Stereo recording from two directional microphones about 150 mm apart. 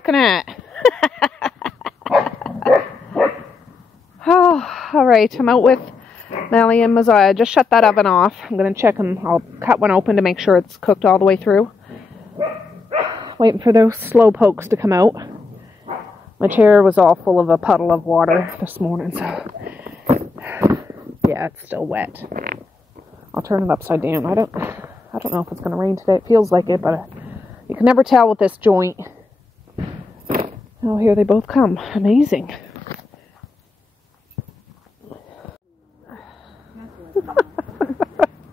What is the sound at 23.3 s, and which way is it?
Speech, 20° right (ahead or behind).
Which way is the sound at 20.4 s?
15° right (ahead or behind).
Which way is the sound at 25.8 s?
25° right (ahead or behind).